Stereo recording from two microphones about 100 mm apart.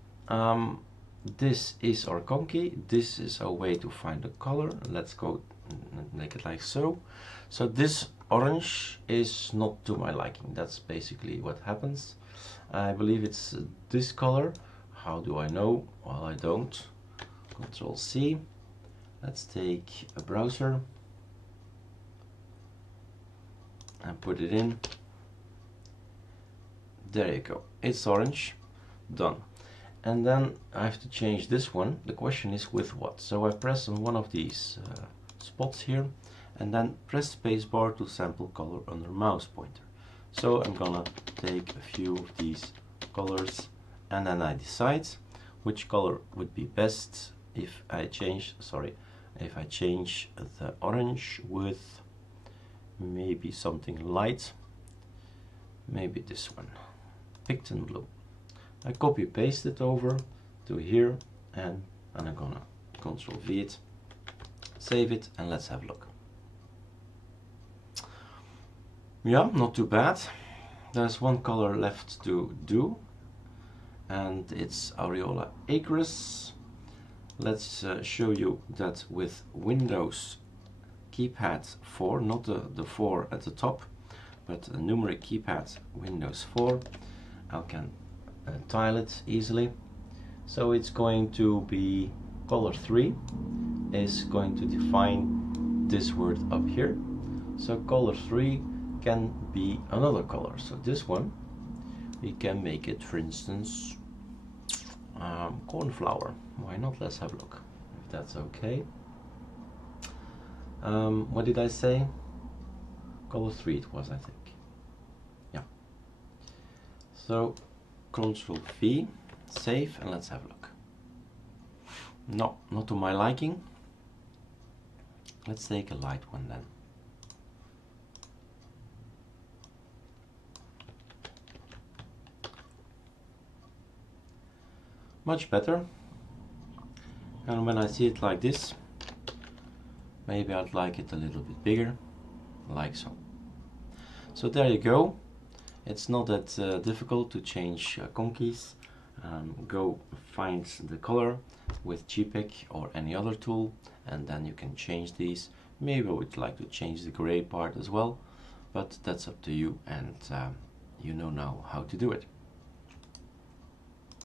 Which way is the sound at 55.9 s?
5° left (ahead or behind).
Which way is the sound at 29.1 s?
5° left (ahead or behind).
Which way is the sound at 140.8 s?
Centre (ahead or behind).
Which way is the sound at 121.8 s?
Centre (ahead or behind).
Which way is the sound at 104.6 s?
5° left (ahead or behind).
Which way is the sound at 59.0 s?
5° left (ahead or behind).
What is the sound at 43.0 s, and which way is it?
Typing, 10° left (ahead or behind).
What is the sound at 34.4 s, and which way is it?
Speech, 10° left (ahead or behind).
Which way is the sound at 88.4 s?
10° left (ahead or behind).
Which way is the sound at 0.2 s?
10° left (ahead or behind).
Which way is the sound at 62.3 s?
5° left (ahead or behind).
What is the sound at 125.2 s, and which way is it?
Speech, centre (ahead or behind).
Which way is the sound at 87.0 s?
5° left (ahead or behind).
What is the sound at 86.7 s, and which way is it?
Speech, 15° left (ahead or behind).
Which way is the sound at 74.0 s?
5° left (ahead or behind).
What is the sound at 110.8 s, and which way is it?
Speech, 10° left (ahead or behind).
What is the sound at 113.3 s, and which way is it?
Speech, 10° left (ahead or behind).